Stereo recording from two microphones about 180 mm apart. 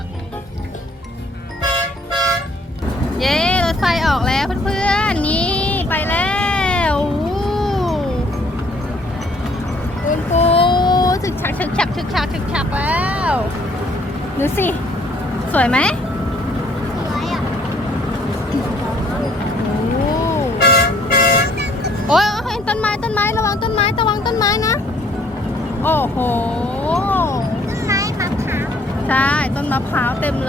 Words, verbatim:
เย้รถไฟออกแล้วเพื่อนๆนี่ไปแล้วคุณปูฉึกฉักฉึกฉักฉึกฉักฉึกฉักแล้วดูสิสวยไหมสวยอ่ะโอ้ยเห็นต้นไม้ต้นไม้ระวังต้นไม้ระวังต้นไม้นะโอ้โหต้นไม้มะพร้าวใช่ต้นมะพร้าวเต็มเลย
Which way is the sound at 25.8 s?
10° left (ahead or behind).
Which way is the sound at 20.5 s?
60° left (ahead or behind).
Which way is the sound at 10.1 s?
35° left (ahead or behind).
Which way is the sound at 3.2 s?
Centre (ahead or behind).